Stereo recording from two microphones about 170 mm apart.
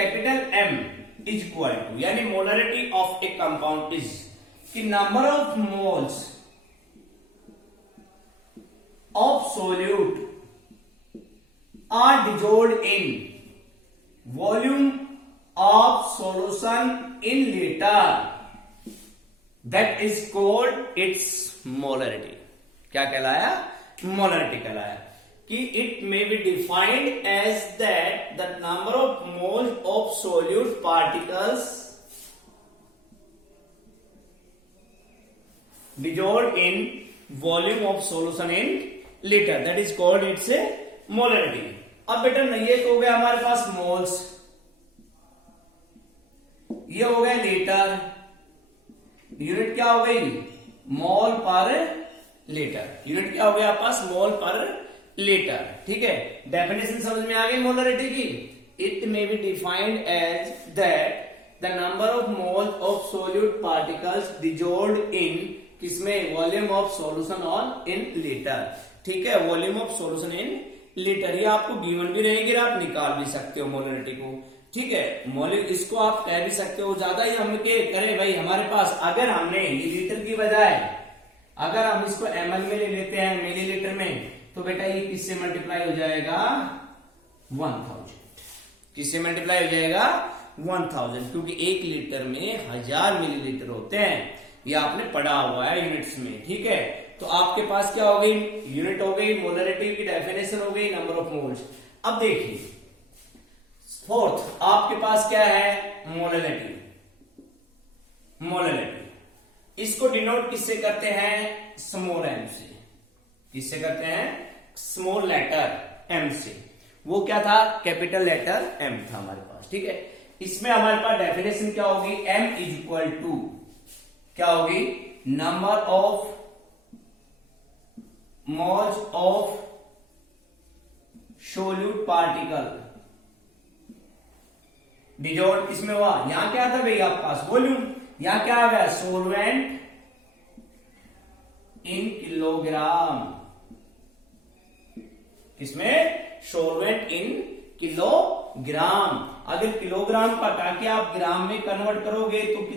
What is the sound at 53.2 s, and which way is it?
A man's voice, 35° right (ahead or behind).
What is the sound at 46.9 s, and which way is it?
Speech, 15° right (ahead or behind).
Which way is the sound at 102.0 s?
20° right (ahead or behind).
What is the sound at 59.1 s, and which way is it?
Speech, 25° right (ahead or behind).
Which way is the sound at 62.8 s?
15° right (ahead or behind).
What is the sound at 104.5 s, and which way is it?
A man's voice, 25° right (ahead or behind).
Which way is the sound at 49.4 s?
15° right (ahead or behind).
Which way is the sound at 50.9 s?
15° right (ahead or behind).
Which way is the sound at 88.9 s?
25° right (ahead or behind).